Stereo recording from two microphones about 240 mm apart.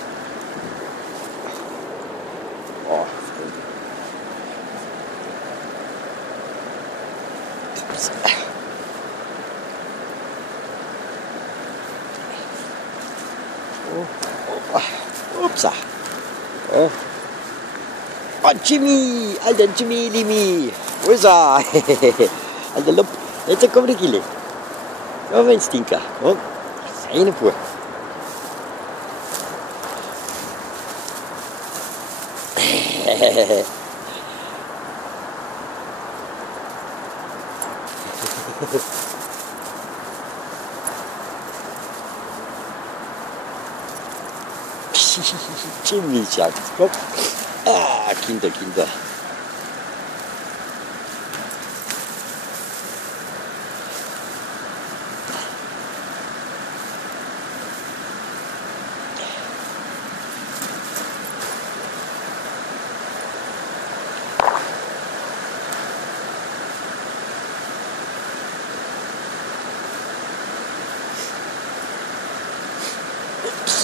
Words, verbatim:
О. Опса. О. Anh Jimmy, ada Jimmy Limi. Woza. Ada lop. Net kom die kile. Kom eens stinka. Kom. Eine pur. Jimmy sagt, komm. Ah, Kinder, Kinder.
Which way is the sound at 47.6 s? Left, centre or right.
Right.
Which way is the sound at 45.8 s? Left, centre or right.
Centre.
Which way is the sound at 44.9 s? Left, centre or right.
Centre.